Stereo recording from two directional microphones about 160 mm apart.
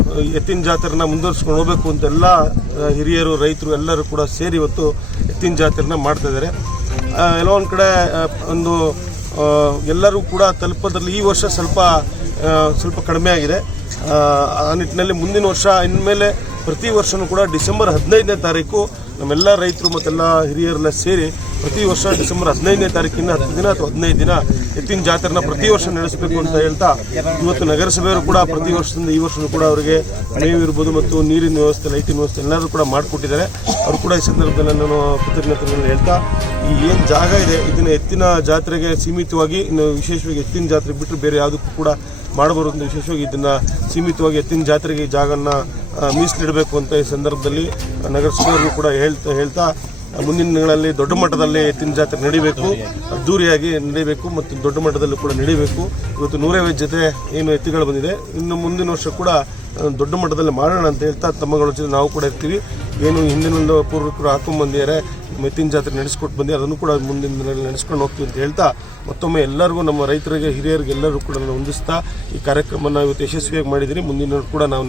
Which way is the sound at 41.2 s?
5° left (ahead or behind).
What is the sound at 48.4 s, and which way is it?
Speech, 30° left (ahead or behind).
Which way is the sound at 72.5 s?
Centre (ahead or behind).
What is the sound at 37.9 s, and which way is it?
Speech, 5° left (ahead or behind).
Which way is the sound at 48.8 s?
5° left (ahead or behind).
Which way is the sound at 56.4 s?
5° left (ahead or behind).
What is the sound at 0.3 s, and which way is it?
Speech, 5° left (ahead or behind).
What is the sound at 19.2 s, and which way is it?
Speech, centre (ahead or behind).